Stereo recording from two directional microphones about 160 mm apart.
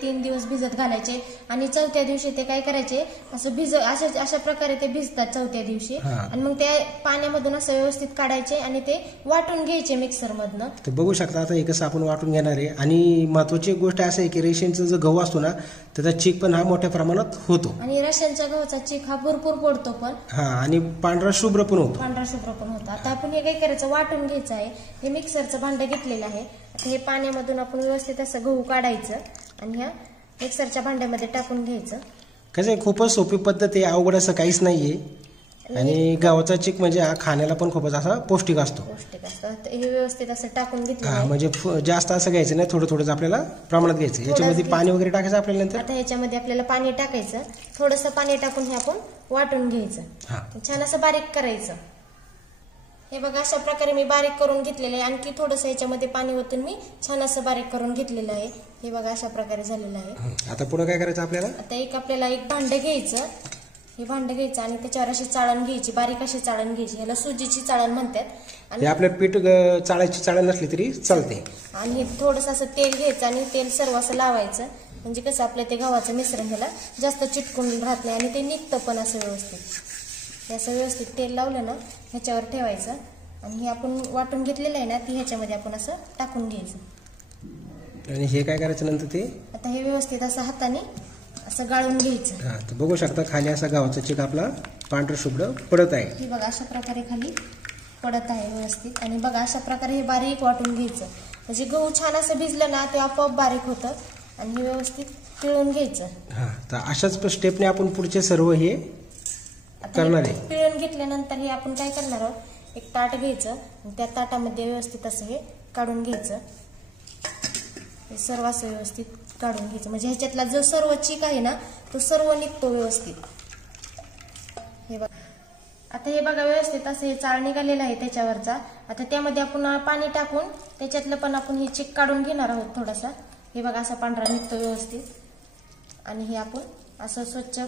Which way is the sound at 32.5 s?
Centre (ahead or behind).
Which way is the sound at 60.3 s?
Centre (ahead or behind).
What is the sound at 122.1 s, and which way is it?
A woman's voice, 25° right (ahead or behind).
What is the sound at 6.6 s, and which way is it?
A woman's voice, 30° right (ahead or behind).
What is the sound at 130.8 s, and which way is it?
A woman's voice, 15° right (ahead or behind).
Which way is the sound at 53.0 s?
35° right (ahead or behind).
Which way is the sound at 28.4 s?
20° right (ahead or behind).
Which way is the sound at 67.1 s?
45° right (ahead or behind).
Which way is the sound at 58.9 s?
35° right (ahead or behind).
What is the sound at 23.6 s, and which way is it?
A woman's voice, 20° right (ahead or behind).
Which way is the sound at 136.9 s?
25° right (ahead or behind).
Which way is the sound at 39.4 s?
45° right (ahead or behind).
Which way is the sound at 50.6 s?
35° right (ahead or behind).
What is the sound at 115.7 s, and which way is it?
A woman's voice, 20° right (ahead or behind).